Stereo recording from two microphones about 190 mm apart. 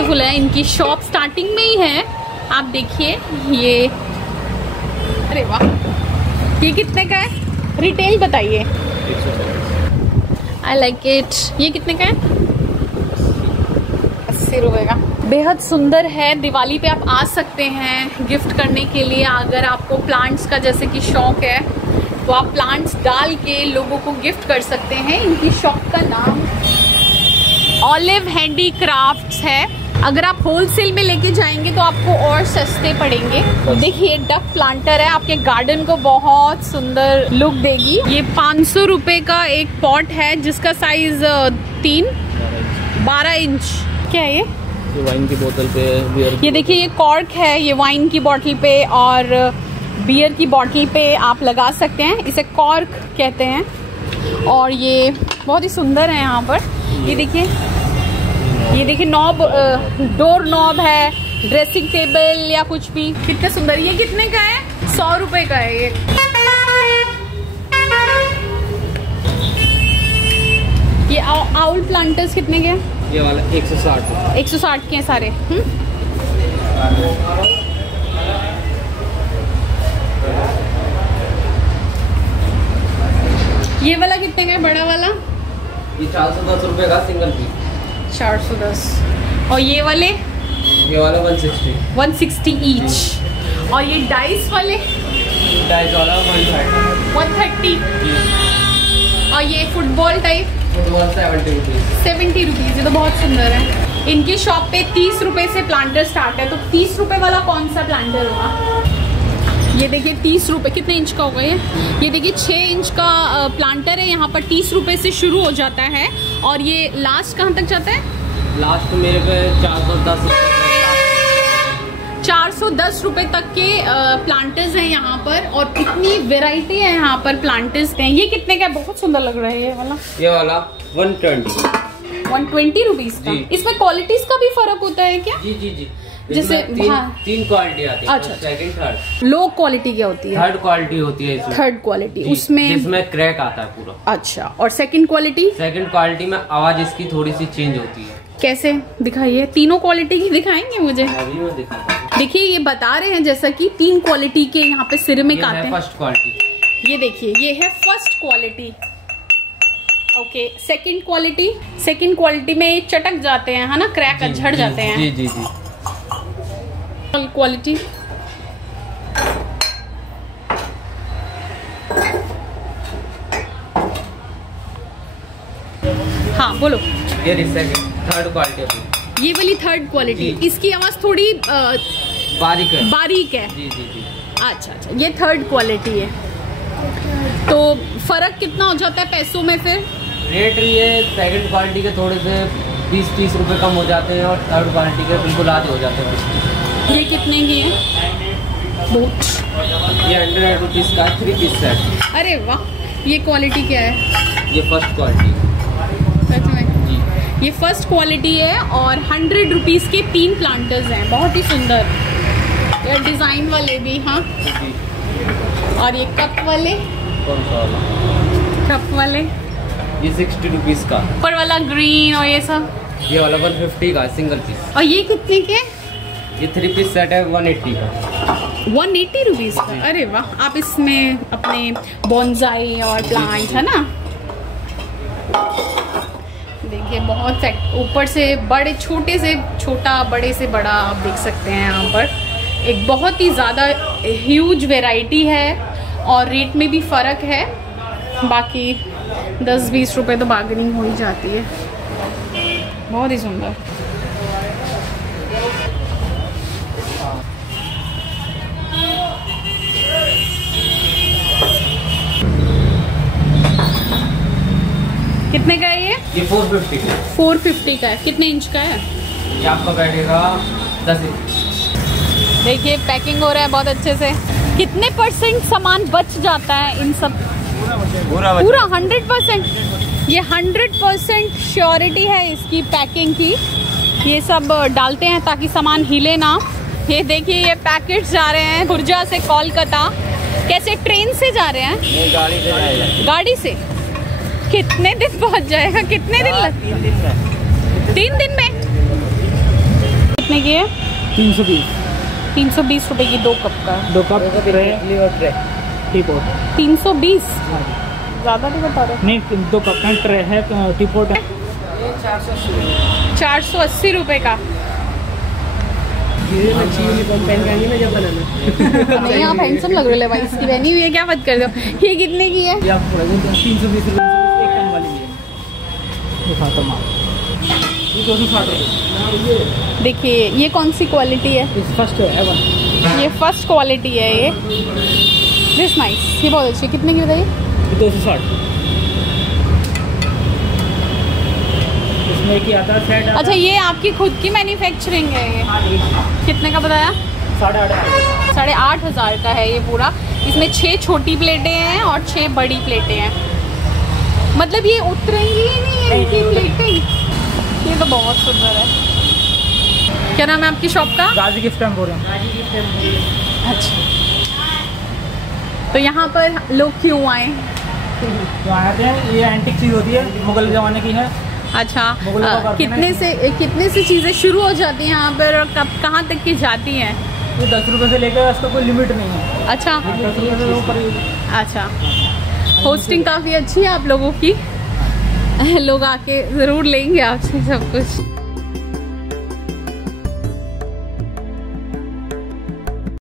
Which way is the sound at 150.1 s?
20° left (ahead or behind).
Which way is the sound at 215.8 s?
25° left (ahead or behind).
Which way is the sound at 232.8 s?
15° left (ahead or behind).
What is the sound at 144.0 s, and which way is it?
A woman's voice, 15° right (ahead or behind).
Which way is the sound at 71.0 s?
10° left (ahead or behind).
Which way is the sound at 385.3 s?
25° left (ahead or behind).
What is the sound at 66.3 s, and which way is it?
Vehicle, 15° left (ahead or behind).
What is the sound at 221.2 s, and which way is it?
A woman's voice, centre (ahead or behind).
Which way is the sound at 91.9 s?
Centre (ahead or behind).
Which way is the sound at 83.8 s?
10° left (ahead or behind).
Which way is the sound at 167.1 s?
25° left (ahead or behind).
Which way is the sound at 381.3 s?
5° left (ahead or behind).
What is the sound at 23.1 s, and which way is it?
Speech, 5° right (ahead or behind).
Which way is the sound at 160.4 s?
15° left (ahead or behind).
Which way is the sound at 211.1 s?
15° left (ahead or behind).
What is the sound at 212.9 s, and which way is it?
Speech, 25° left (ahead or behind).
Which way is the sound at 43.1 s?
Centre (ahead or behind).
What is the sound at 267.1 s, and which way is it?
A woman's voice, 15° left (ahead or behind).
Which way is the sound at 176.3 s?
Centre (ahead or behind).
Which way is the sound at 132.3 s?
15° left (ahead or behind).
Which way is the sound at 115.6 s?
35° right (ahead or behind).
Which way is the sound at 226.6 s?
55° right (ahead or behind).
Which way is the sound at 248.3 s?
10° right (ahead or behind).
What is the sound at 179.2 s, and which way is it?
Speech, 40° left (ahead or behind).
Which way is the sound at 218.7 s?
15° left (ahead or behind).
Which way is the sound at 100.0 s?
Centre (ahead or behind).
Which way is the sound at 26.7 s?
50° right (ahead or behind).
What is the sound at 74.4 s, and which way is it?
A woman's voice, 25° left (ahead or behind).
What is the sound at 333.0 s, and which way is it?
Speech, 10° left (ahead or behind).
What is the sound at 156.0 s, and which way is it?
Dishes, centre (ahead or behind).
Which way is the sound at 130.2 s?
55° left (ahead or behind).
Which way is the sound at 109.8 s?
15° right (ahead or behind).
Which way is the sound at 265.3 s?
10° left (ahead or behind).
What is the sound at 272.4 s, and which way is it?
Speech, 5° left (ahead or behind).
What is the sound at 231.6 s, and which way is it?
Dishes, 40° left (ahead or behind).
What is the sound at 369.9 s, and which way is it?
Speech, 20° right (ahead or behind).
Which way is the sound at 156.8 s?
35° left (ahead or behind).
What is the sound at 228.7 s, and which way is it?
A woman's voice, 45° left (ahead or behind).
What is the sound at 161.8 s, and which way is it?
A woman's voice, 10° right (ahead or behind).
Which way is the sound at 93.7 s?
10° right (ahead or behind).